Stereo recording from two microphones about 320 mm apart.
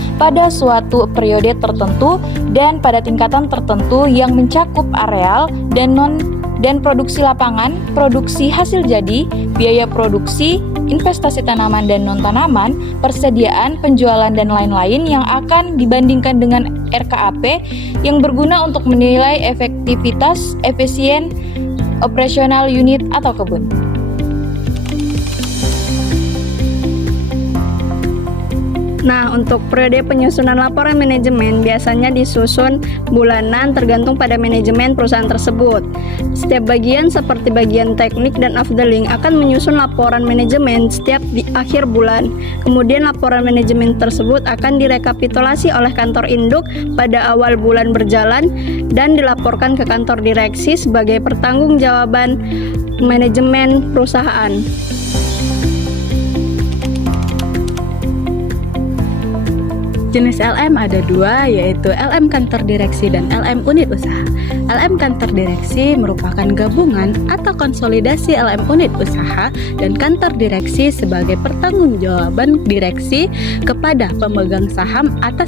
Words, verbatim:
pada suatu periode tertentu dan pada tingkatan tertentu yang mencakup areal dan non dan produksi lapangan, produksi hasil jadi, biaya produksi, investasi tanaman dan non-tanaman, persediaan, penjualan, dan lain-lain yang akan dibandingkan dengan R K A P yang berguna untuk menilai efektivitas, efisien, operasional unit atau kebun. Nah, untuk periode penyusunan laporan manajemen biasanya disusun bulanan tergantung pada manajemen perusahaan tersebut. Setiap bagian seperti bagian teknik dan afdeling akan menyusun laporan manajemen setiap di akhir bulan. Kemudian laporan manajemen tersebut akan direkapitulasi oleh kantor induk pada awal bulan berjalan dan dilaporkan ke kantor direksi sebagai pertanggungjawaban manajemen perusahaan. Jenis L M ada dua, yaitu L M kantor direksi dan L M unit usaha. L M kantor direksi merupakan gabungan atau konsolidasi L M unit usaha dan kantor direksi sebagai pertanggungjawaban direksi kepada pemegang saham atas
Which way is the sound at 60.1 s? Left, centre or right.
Left.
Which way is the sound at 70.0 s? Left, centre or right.
Left.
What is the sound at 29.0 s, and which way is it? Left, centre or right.
Speech, left.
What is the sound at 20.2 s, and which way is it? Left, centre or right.
A woman's voice, centre.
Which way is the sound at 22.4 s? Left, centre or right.
Centre.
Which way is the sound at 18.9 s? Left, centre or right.
Centre.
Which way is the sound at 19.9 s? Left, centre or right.
Left.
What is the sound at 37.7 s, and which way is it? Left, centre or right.
Speech, left.